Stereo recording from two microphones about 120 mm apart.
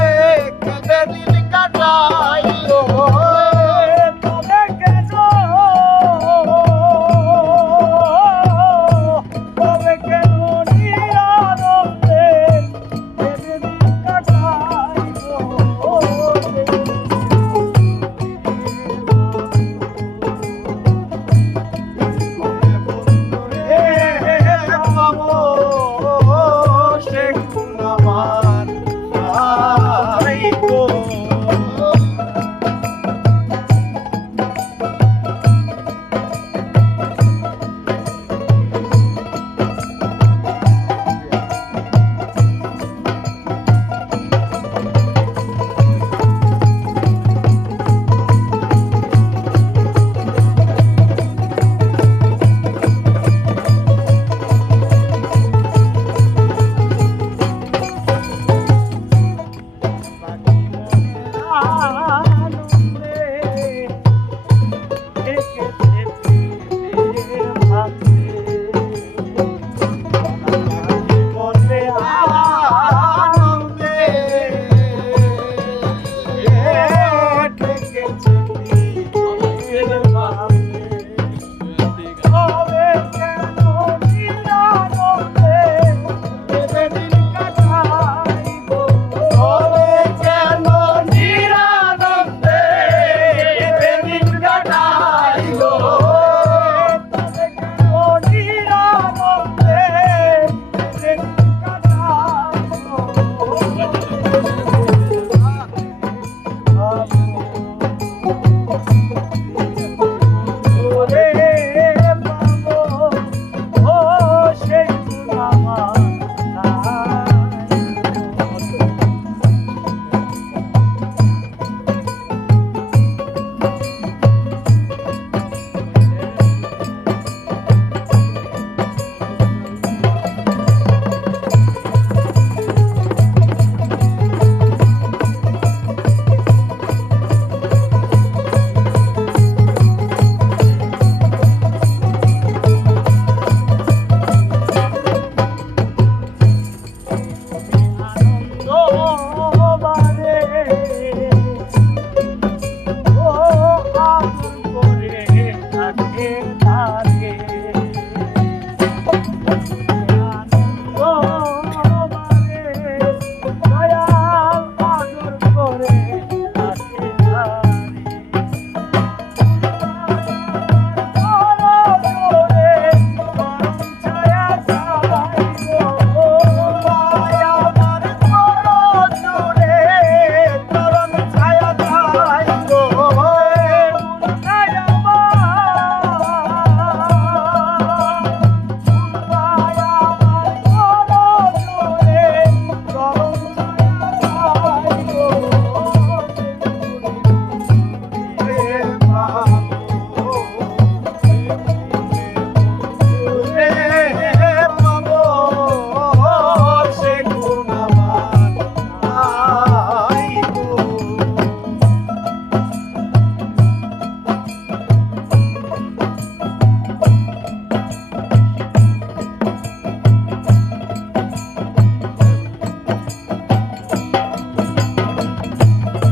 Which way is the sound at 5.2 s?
20° right (ahead or behind).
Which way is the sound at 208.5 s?
30° right (ahead or behind).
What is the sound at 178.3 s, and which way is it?
Music, 5° left (ahead or behind).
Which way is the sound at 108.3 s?
30° right (ahead or behind).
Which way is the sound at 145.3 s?
20° left (ahead or behind).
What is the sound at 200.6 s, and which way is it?
Music, 30° right (ahead or behind).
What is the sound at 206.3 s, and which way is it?
Music, 25° right (ahead or behind).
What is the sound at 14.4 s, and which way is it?
Music, 35° right (ahead or behind).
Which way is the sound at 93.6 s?
10° right (ahead or behind).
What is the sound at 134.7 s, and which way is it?
Music, 15° left (ahead or behind).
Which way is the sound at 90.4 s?
5° right (ahead or behind).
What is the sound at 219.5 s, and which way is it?
Music, 15° left (ahead or behind).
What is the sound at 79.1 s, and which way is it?
Music, 35° right (ahead or behind).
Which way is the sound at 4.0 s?
30° right (ahead or behind).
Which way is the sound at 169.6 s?
25° right (ahead or behind).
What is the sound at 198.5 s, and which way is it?
Music, 10° right (ahead or behind).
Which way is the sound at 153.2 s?
30° right (ahead or behind).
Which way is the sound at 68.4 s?
30° right (ahead or behind).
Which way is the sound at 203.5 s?
5° right (ahead or behind).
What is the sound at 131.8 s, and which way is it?
Music, 15° left (ahead or behind).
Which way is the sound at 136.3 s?
20° left (ahead or behind).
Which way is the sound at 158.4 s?
30° right (ahead or behind).